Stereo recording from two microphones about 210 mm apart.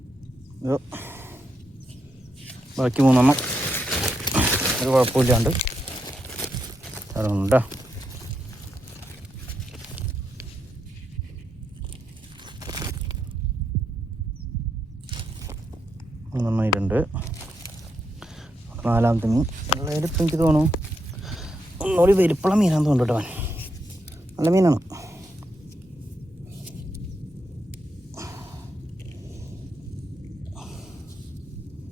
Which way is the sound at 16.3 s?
10° right (ahead or behind).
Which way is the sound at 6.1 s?
10° left (ahead or behind).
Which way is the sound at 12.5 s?
20° right (ahead or behind).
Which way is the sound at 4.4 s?
5° right (ahead or behind).